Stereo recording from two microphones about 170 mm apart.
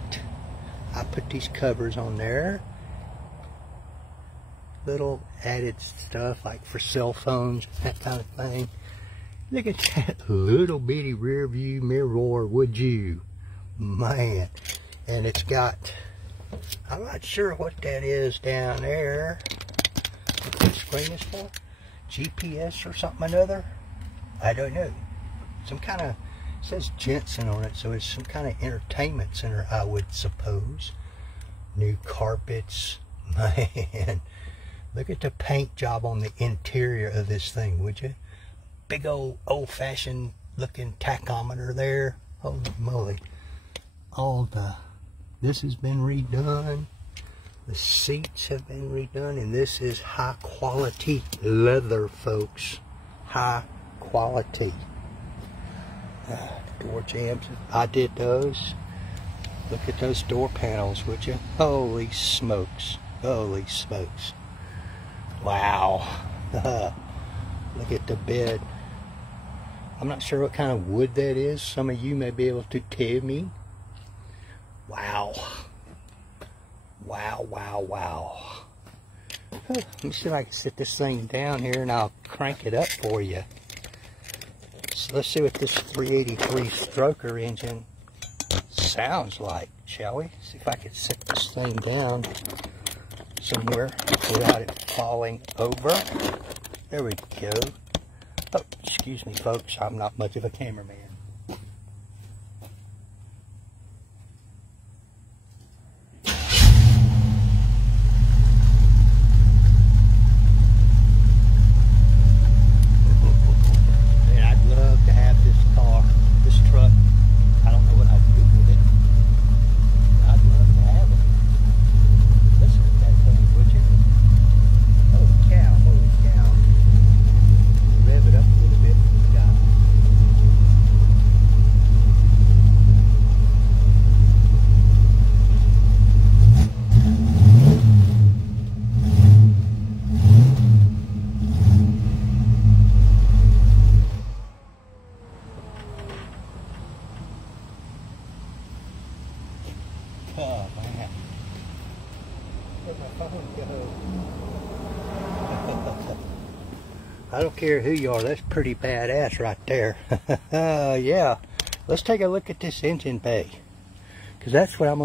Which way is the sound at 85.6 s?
20° right (ahead or behind).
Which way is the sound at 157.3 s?
5° right (ahead or behind).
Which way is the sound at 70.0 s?
Centre (ahead or behind).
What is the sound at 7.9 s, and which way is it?
Speech, 30° right (ahead or behind).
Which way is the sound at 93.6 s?
5° right (ahead or behind).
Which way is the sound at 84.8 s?
Centre (ahead or behind).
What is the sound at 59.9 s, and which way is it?
Speech, centre (ahead or behind).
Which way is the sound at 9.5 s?
10° right (ahead or behind).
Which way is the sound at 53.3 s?
15° left (ahead or behind).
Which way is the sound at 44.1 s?
20° right (ahead or behind).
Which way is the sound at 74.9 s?
5° left (ahead or behind).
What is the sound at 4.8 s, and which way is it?
Speech, 10° right (ahead or behind).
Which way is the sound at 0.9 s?
Centre (ahead or behind).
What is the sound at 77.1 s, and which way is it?
Speech, centre (ahead or behind).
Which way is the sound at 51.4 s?
Centre (ahead or behind).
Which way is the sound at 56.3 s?
15° left (ahead or behind).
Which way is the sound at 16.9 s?
10° right (ahead or behind).